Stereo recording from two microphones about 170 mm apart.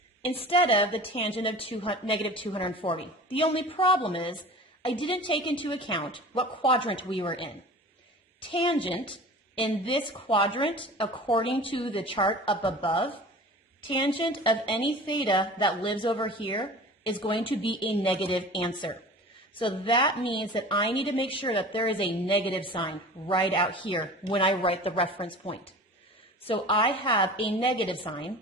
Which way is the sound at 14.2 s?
30° left (ahead or behind).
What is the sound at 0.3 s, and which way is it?
A woman's voice, 35° left (ahead or behind).